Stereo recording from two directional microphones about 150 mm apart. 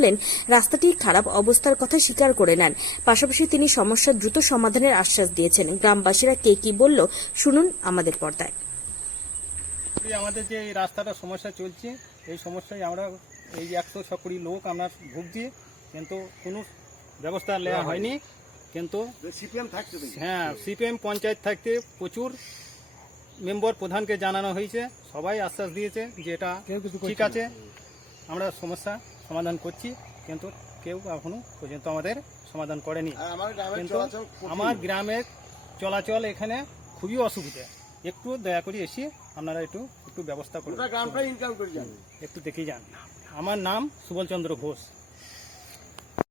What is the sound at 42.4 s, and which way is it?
Speech, 10° right (ahead or behind).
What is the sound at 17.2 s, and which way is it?
Speech, 10° right (ahead or behind).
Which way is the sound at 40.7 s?
30° left (ahead or behind).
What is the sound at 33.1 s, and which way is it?
Speech, 25° left (ahead or behind).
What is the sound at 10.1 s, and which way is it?
Speech, centre (ahead or behind).